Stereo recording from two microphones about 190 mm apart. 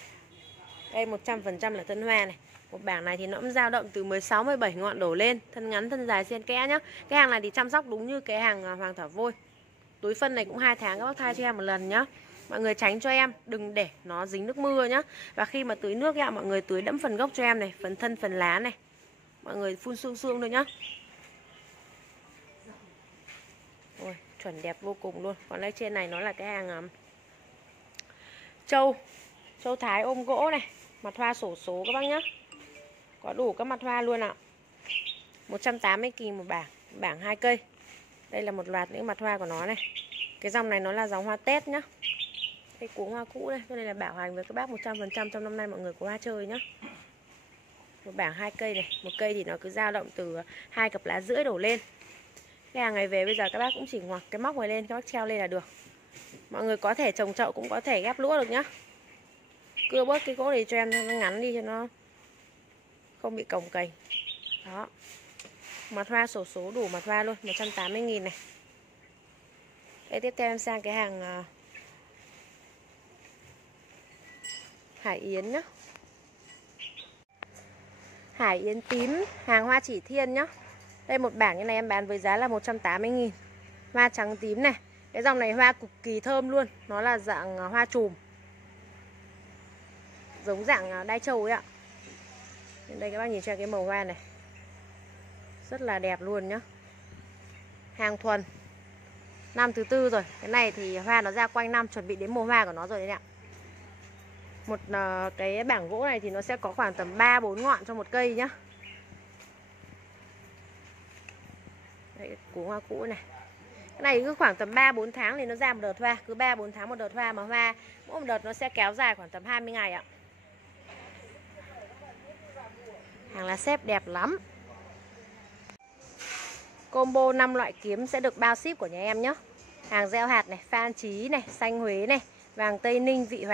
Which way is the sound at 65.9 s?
10° right (ahead or behind).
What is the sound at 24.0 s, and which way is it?
Speech, 10° right (ahead or behind).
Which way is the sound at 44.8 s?
15° right (ahead or behind).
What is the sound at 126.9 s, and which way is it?
A woman's voice, 15° right (ahead or behind).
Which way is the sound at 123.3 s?
15° right (ahead or behind).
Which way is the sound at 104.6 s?
Centre (ahead or behind).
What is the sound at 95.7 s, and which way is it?
Speech, 10° right (ahead or behind).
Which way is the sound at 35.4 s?
15° right (ahead or behind).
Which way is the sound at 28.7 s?
5° right (ahead or behind).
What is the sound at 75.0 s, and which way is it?
Speech, 20° right (ahead or behind).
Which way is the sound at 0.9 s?
15° right (ahead or behind).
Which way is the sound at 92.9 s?
15° right (ahead or behind).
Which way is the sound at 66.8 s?
20° right (ahead or behind).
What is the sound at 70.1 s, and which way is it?
Speech, 20° right (ahead or behind).